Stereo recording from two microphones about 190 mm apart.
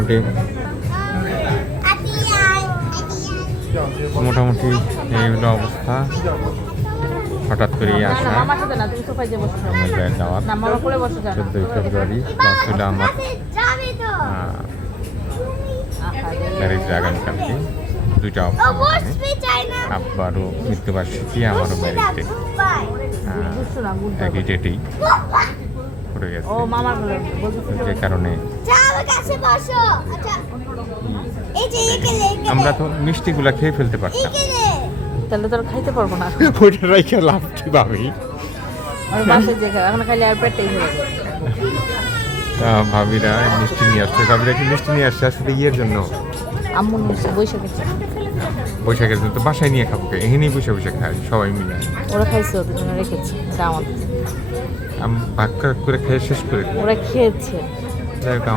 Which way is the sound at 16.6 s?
5° left (ahead or behind).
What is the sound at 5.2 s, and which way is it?
Speech, 5° left (ahead or behind).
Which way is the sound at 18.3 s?
Centre (ahead or behind).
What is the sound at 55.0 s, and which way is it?
Speech, centre (ahead or behind).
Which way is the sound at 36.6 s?
35° left (ahead or behind).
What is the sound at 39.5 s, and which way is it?
Speech, 30° right (ahead or behind).